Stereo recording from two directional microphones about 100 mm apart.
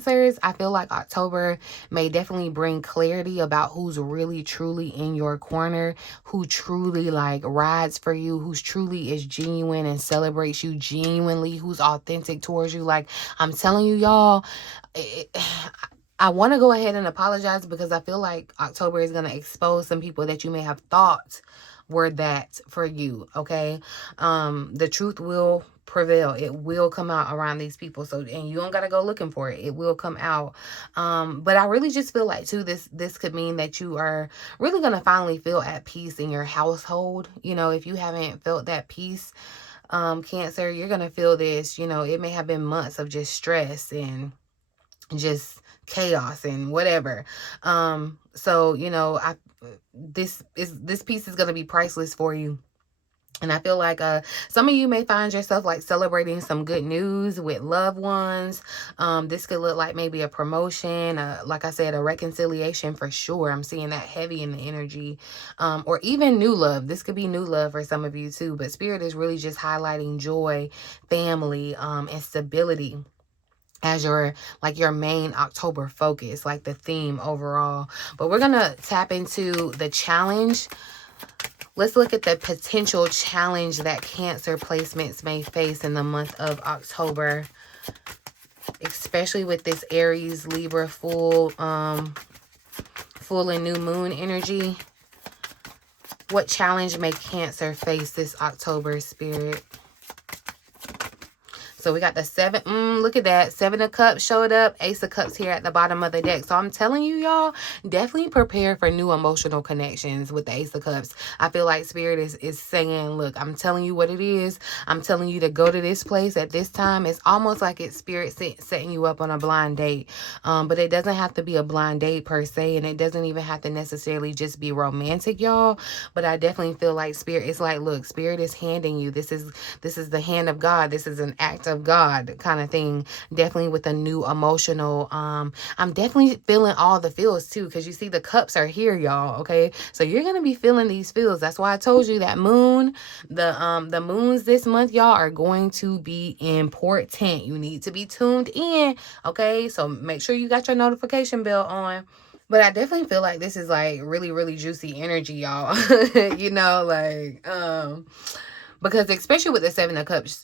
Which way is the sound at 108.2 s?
45° right (ahead or behind).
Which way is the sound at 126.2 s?
30° right (ahead or behind).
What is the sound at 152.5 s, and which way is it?
Speech, 50° right (ahead or behind).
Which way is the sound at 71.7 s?
20° right (ahead or behind).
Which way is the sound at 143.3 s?
Centre (ahead or behind).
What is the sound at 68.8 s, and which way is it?
Speech, 30° right (ahead or behind).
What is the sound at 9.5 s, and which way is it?
Speech, 20° right (ahead or behind).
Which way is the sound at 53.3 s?
30° right (ahead or behind).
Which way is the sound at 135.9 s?
40° right (ahead or behind).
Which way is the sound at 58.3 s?
35° right (ahead or behind).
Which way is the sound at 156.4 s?
25° right (ahead or behind).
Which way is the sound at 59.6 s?
30° right (ahead or behind).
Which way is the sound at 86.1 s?
5° right (ahead or behind).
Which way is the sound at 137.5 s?
20° right (ahead or behind).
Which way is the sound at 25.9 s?
45° right (ahead or behind).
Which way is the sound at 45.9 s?
20° right (ahead or behind).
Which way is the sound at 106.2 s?
10° right (ahead or behind).